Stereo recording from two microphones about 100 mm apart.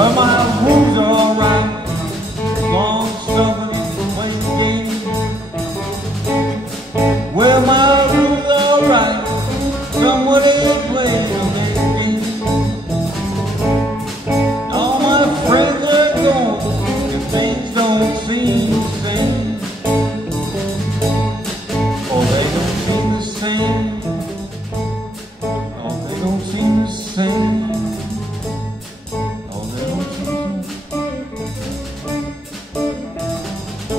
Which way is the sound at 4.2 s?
50° right (ahead or behind).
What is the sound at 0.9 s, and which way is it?
Music, 50° right (ahead or behind).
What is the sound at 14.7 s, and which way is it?
Music, 45° right (ahead or behind).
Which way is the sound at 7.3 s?
50° right (ahead or behind).